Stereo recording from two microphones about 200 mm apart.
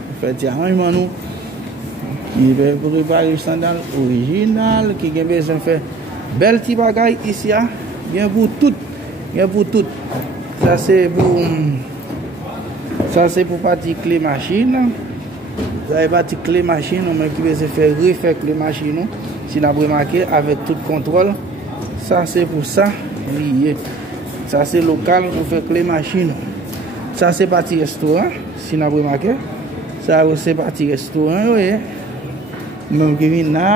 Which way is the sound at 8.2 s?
55° right (ahead or behind).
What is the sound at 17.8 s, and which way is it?
Speech, 45° right (ahead or behind).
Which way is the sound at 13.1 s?
40° right (ahead or behind).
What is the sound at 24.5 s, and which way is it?
Speech, 50° right (ahead or behind).